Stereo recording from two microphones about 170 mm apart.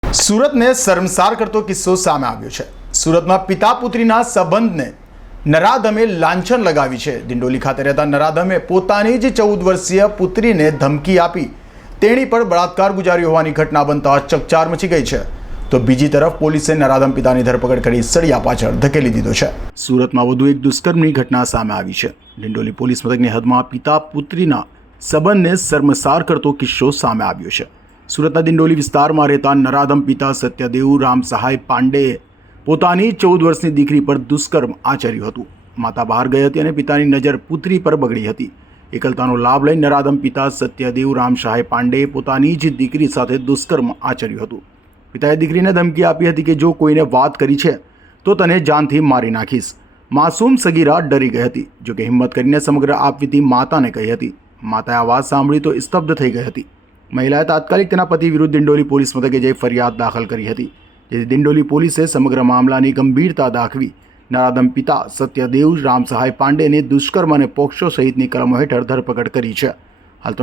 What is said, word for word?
સુરતને શર્મસાર કરતો કિસ્સો સામે આવ્યો છે। સુરતમાં પિતા પુત્રીના સંબંધને નરાધમે લાંછન લગાવી છે। દિંડોલી ખાતે રહેતા નરાધમે પોતાની જ ચૌદ વર્ષીય પુત્રીને ધમકી આપી તેણી પર બળાત્કાર ગુજાર્યો હોવાની ઘટના બનતા ચકચાર મચી ગઈ છે। તો બીજી તરફ પોલીસે નરાધમ પિતાની ધરપકડ કરી સળિયા પાછળ ધકેલી દીધો છે। સુરતમાં વધુ એક દુષ્કર્મની ઘટના સામે આવી છે। દિંડોલી પોલીસ મથકની હદમાં પિતા પુત્રીના સંબંધને શર્મસાર કરતો કિસ્સો સામે આવ્યો છે। સુરતના દિંડોલી વિસ્તારમાં રહેતા નરાધમ પિતા સત્યદેવ રામ સહાય પાંડેએ પોતાની ચૌદ વર્ષની દીકરી પર દુષ્કર્મ આચર્યું હતું। માતા બહાર ગઈ હતી અને પિતાની નજર પુત્રી પર બગડી હતી। એકલતાનો લાભ લઈ નરાધમ પિતા સત્યદેવ રામ સહાય પાંડેએ પોતાની જ દીકરી સાથે દુષ્કર્મ આચર્યું હતું। પિતાએ દીકરીને ધમકી આપી હતી કે જો કોઈને વાત કરી છે તો તને જાનથી મારી નાખીશ। માસૂમ સગીરા ડરી ગઈ હતી, જો કે હિંમત કરીને સમગ્ર આપવીતી માતાને કહી હતી। માતાએ આ વાત સાંભળી તો સ્તબ્ધ થઈ ગઈ હતી। મહિલાએ તાત્કાલિક તેના પતિ વિરુદ્ધ દિંડોલી પોલીસ મથકે જઈ ફરિયાદ દાખલ કરી હતી, જેથી દિંડોલી પોલીસે સમગ્ર મામલાની ગંભીરતા દાખવી નરાધમ પિતા સત્યદેવ રામ સહાય પાંડેને દુષ્કર્મ અને પોક્સો સહિતની કલમો હેઠળ ધરપકડ કરી છે।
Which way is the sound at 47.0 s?
15° right (ahead or behind).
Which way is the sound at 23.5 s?
20° right (ahead or behind).